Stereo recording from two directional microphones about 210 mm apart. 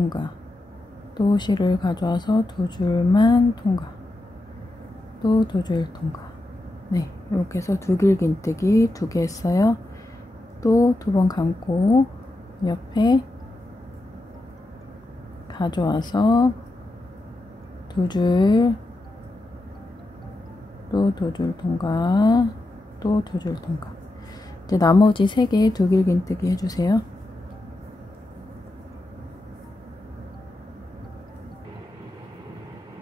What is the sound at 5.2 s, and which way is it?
Speech, 20° left (ahead or behind).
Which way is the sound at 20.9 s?
20° left (ahead or behind).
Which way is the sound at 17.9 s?
20° left (ahead or behind).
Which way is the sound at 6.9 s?
15° left (ahead or behind).